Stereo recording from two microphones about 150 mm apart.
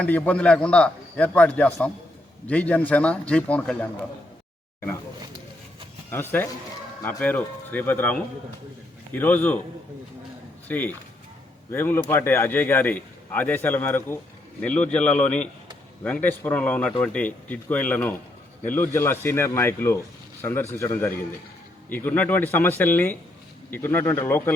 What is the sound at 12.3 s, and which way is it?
A man's voice, 15° left (ahead or behind).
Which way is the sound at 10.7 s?
10° left (ahead or behind).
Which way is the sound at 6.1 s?
15° left (ahead or behind).